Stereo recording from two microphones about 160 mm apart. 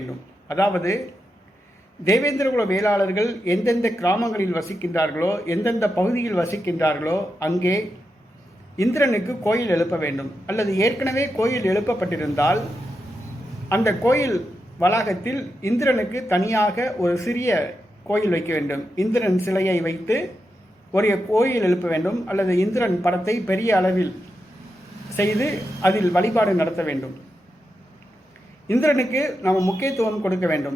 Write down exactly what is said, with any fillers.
வேண்டும். அதாவது தேவேந்திரகுல வேளாளர்கள் எந்தெந்த கிராமங்களில் வசிக்கின்றார்களோ, எந்தெந்த பகுதியில் வசிக்கின்றார்களோ அங்கே இந்திரனுக்கு கோயில் எழுப்ப வேண்டும். அல்லது ஏற்கனவே கோயில் எழுப்பப்பட்டிருந்தால் அந்த கோயில் வளாகத்தில் இந்திரனுக்கு தனியாக ஒரு சிறிய கோயில் வைக்க வேண்டும். இந்திரன் சிலையை வைத்து ஒரு கோயில் எழுப்ப வேண்டும். அல்லது இந்திரன் படத்தை பெரிய அளவில் செய்து அதில் வழிபாடு நடத்த வேண்டும். இந்திரனுக்கு நாம் முக்கியத்துவம் கொடுக்க வேண்டும்.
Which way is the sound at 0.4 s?
20° left (ahead or behind).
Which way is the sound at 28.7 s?
20° left (ahead or behind).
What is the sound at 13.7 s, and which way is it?
A man's voice, 20° left (ahead or behind).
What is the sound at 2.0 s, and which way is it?
A man's voice, 20° left (ahead or behind).